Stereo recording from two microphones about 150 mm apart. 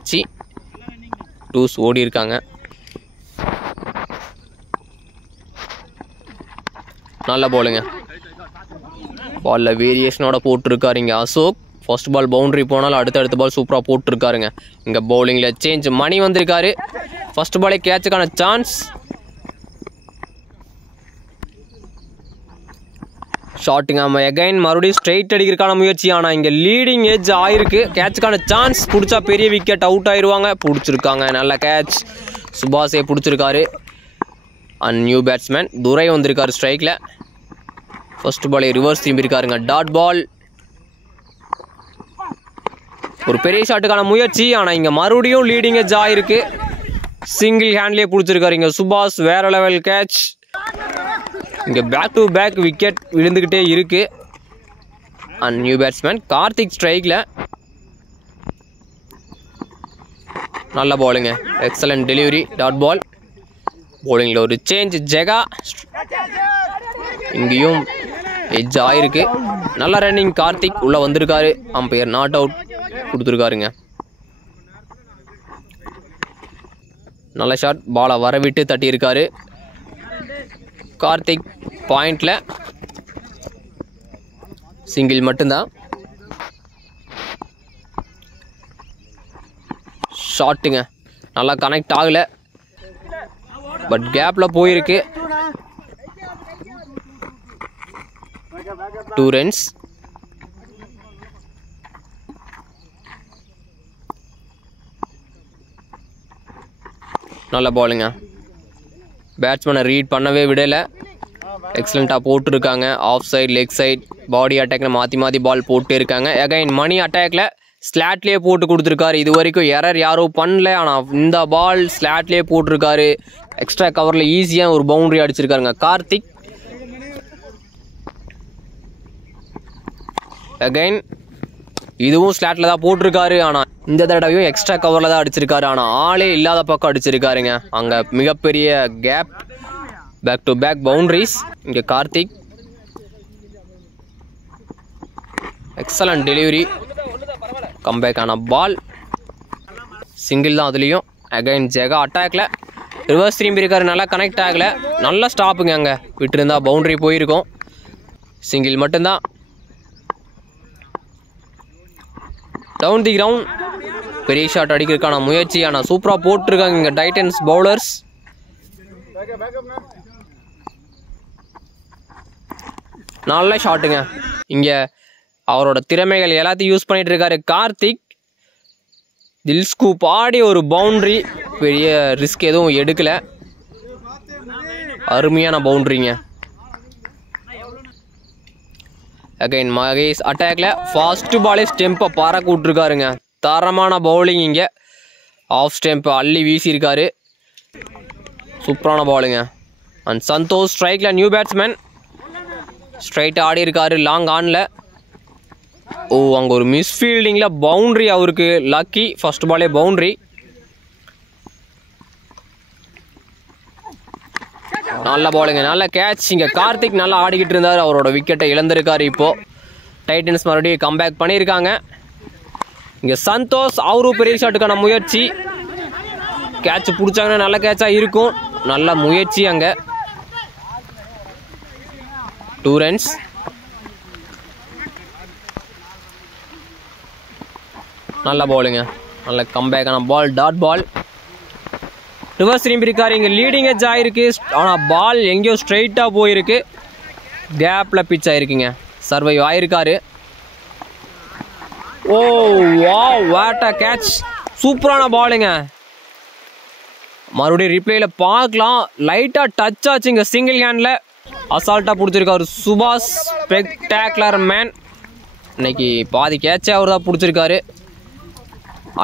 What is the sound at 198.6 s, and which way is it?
Speech, 10° right (ahead or behind).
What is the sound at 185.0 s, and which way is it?
Speech, 10° right (ahead or behind).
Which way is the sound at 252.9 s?
10° right (ahead or behind).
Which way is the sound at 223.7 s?
10° right (ahead or behind).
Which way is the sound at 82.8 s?
65° right (ahead or behind).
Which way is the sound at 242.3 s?
10° right (ahead or behind).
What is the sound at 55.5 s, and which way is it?
Speech, 5° right (ahead or behind).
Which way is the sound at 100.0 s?
5° right (ahead or behind).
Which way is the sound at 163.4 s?
30° left (ahead or behind).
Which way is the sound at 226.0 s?
45° left (ahead or behind).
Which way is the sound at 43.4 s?
10° right (ahead or behind).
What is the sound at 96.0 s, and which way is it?
Clip-clop, 35° right (ahead or behind).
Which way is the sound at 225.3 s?
30° right (ahead or behind).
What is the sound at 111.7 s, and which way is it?
A man's voice, 5° right (ahead or behind).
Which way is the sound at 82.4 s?
40° right (ahead or behind).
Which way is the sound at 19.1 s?
60° right (ahead or behind).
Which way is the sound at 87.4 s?
Centre (ahead or behind).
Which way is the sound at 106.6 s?
Centre (ahead or behind).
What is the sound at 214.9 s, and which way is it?
Speech, 10° right (ahead or behind).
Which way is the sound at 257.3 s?
10° right (ahead or behind).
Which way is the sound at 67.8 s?
90° right.